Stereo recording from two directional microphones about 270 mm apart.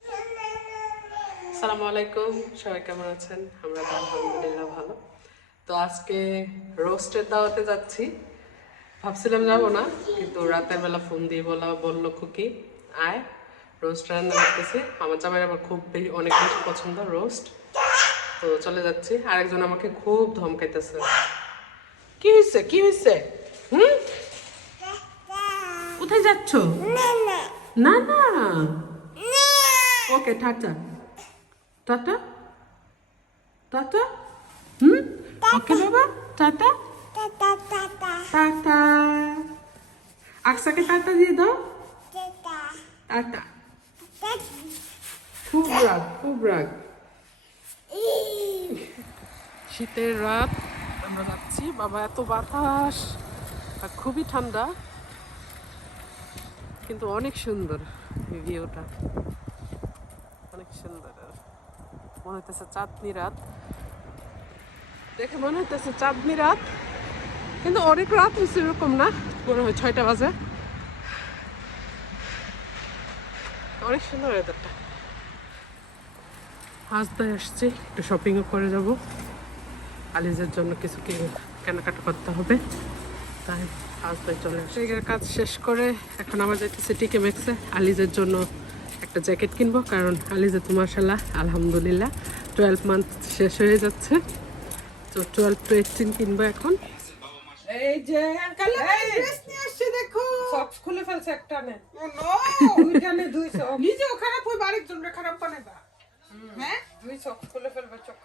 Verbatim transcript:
আসসালামু আলাইকুম, সবাই কেমন আছেন? আমরা তো আলহামদুলিল্লাহ ভালো। তো আজকে রোস্টের দাওয়াতে যাচ্ছি, ভাবছিলাম যাবো না, কিন্তু রাতের বেলা ফোন দিয়ে বলা বললো খুকি আয় রোস্ট রান্না করতেছি। আমার জামাই আমার খুব বেশি অনেক বেশি পছন্দ রোস্ট, তো চলে যাচ্ছি। আরেকজন আমাকে খুব ধমকাইতেছে। কি হয়েছে কি হয়েছে হুম কোথায় যাচ্ছ? না না ওকে টাটা টাটা টাটা হুম ওকে বাবা টাটা টাটা। আকসাকে টাটা দিয়ে দাও। টাটা। খুব রাগ খুব রাগ। শীতের রাত আমরা যাচ্ছি, বাবা এত বাতাস আর খুবই ঠান্ডা, কিন্তু অনেক সুন্দর ভিউটা, অনেক সুন্দর। মনে হইতেছে চাঁদনি রাত, দেখে মনে হইতেছে চাঁদনি রাত, কিন্তু অনেক রাত হচ্ছে এরকম না, মনে হয় ছয়টা বাজে। অনেক সুন্দর ওয়েদারটা। হাসদায় আসছি, একটু শপিংও করে যাব, আলিজের জন্য কিছু কেনাকাটা করতে হবে, তাই হাসদায় চলে আসছি। এর কাজ শেষ করে এখন আমার যাইতেছে টিকে ম্যাক্সে আলিজের জন্য একটা জ্যাকেট কিনবো, কারণ আলিজে তো মাশাআল্লাহ আলহামদুলিল্লাহ টুয়েলভ মান্থ শেষ হয়ে যাচ্ছে, তো টুয়েলভ টু এইটিন কিনবো এখন। এই যে ড্রেস নিয়ে আসছে, দেখো সক্স খুলে ফেলছে একটা নে। ও নো দুইটা নে দুইশো, নিজেও খারাপ হইবা আরেকজনরে খারাপ বানাইবা। হ্যাঁ দুই সক্স খুলে ফেলবে, চোখ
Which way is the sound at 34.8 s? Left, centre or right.
Centre.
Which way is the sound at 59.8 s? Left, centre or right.
Centre.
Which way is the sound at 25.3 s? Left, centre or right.
Centre.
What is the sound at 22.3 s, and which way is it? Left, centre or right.
A woman's voice, right.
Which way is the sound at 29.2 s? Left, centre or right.
Centre.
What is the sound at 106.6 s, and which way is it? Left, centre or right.
Speech, centre.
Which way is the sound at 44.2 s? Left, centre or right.
Centre.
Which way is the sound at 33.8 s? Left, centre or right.
Centre.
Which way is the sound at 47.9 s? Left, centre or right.
Centre.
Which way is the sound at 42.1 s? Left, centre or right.
Centre.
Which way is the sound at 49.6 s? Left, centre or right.
Centre.